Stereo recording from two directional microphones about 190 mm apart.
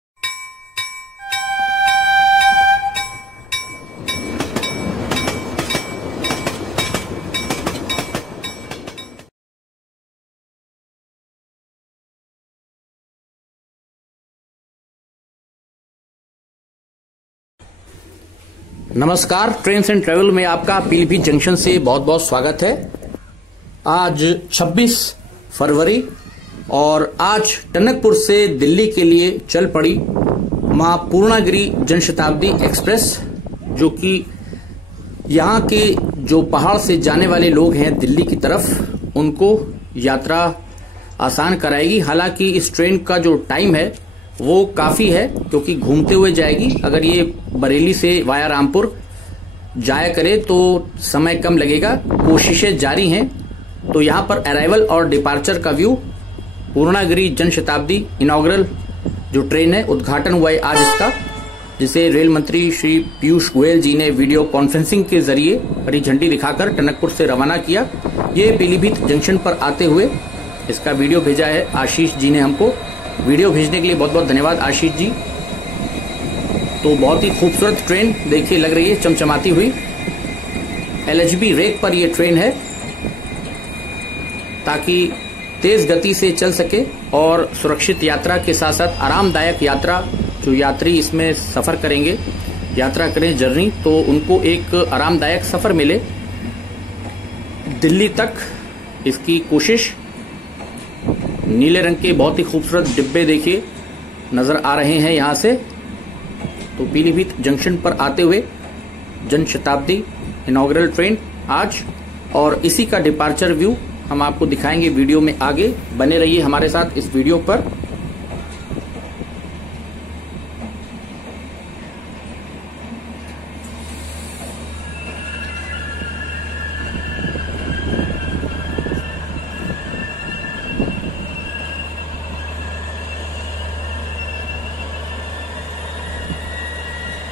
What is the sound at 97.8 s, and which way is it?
Speech, 15° left (ahead or behind).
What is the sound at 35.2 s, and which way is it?
A man's voice, 15° left (ahead or behind).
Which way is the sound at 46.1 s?
10° left (ahead or behind).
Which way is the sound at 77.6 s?
15° left (ahead or behind).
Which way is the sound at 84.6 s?
15° left (ahead or behind).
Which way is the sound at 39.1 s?
5° left (ahead or behind).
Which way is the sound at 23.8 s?
20° left (ahead or behind).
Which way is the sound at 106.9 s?
15° left (ahead or behind).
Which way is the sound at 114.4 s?
15° left (ahead or behind).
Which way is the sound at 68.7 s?
15° left (ahead or behind).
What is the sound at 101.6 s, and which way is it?
Speech, 10° left (ahead or behind).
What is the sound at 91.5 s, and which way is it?
Speech, 10° left (ahead or behind).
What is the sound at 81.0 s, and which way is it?
Speech, 10° left (ahead or behind).